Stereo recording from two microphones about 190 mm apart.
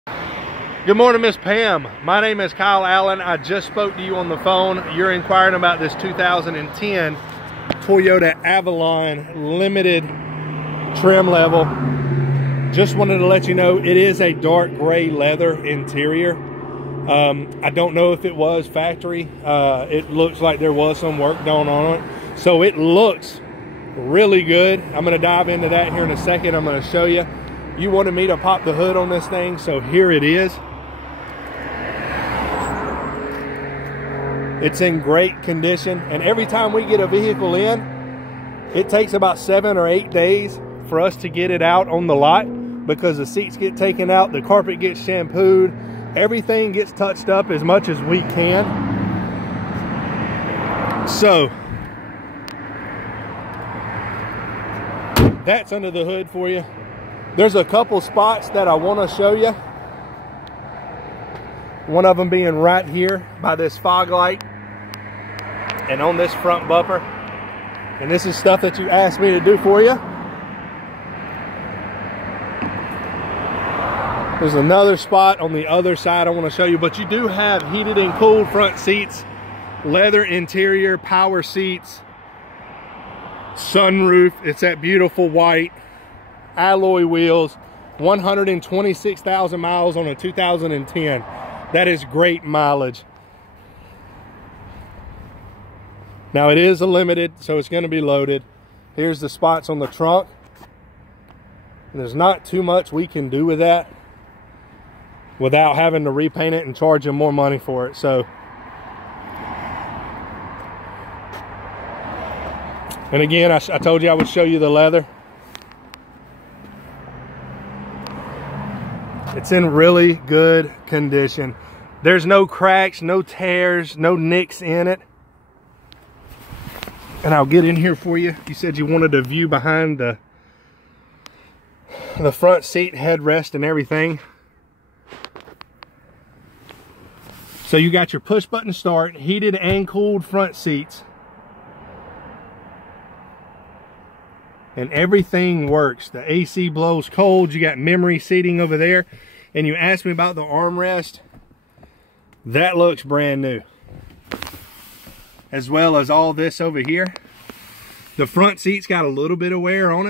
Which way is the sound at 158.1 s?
60° left (ahead or behind).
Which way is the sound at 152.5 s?
40° left (ahead or behind).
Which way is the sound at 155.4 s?
55° left (ahead or behind).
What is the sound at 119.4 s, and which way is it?
Speech, 15° left (ahead or behind).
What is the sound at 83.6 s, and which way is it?
Speech, 45° left (ahead or behind).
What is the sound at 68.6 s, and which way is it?
Speech, 25° left (ahead or behind).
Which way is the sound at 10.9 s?
25° left (ahead or behind).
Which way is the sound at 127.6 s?
50° left (ahead or behind).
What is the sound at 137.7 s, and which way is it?
Speech, 40° left (ahead or behind).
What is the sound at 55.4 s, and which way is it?
Speech, 35° left (ahead or behind).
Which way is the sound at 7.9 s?
55° left (ahead or behind).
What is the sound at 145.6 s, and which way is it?
Speech, 30° left (ahead or behind).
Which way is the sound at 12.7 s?
30° left (ahead or behind).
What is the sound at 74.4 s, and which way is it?
Speech, 25° left (ahead or behind).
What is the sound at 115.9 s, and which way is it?
Vehicle, 45° left (ahead or behind).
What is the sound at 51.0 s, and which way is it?
Speech, 45° left (ahead or behind).